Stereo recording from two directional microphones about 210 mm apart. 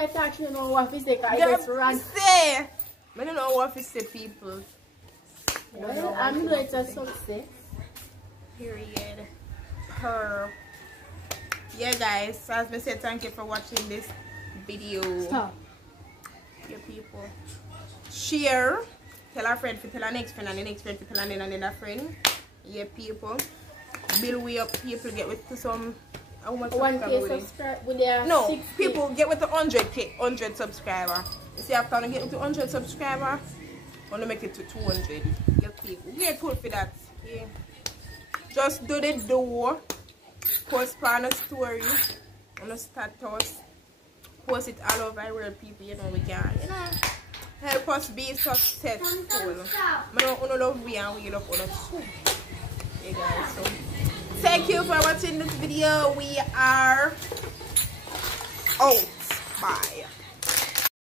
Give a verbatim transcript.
I thought you know what to say, because I just ran. Say! I don't know what to say, people. Well, I'm going to success. Period. Her. Yeah, guys. As I said, thank you for watching this video. Stop. Your people. Share. Tell a friend to tell a next friend, and the next friend to tell another friend. Yeah, people. Build way up. People get with to some. one K subscriber. No, six people get with the one hundred K, one hundred subscriber. You see, after I get with the one hundred subscriber, I want to make it to two hundred. Get people. We are cool for that. Yeah. Just do the door. Post on a story. On a status. Post it all over where people, you know, we can. You know, help us be successful. I don't love we and we love us too. Yeah, guys. So. Thank you for watching this video. We are out. Bye.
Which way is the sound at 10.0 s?
5° right (ahead or behind).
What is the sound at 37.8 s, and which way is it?
Music, 15° left (ahead or behind).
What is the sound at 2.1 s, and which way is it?
A woman's voice, centre (ahead or behind).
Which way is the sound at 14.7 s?
Centre (ahead or behind).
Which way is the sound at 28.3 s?
Centre (ahead or behind).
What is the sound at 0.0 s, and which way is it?
A woman's voice, 15° left (ahead or behind).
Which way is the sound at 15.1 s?
20° left (ahead or behind).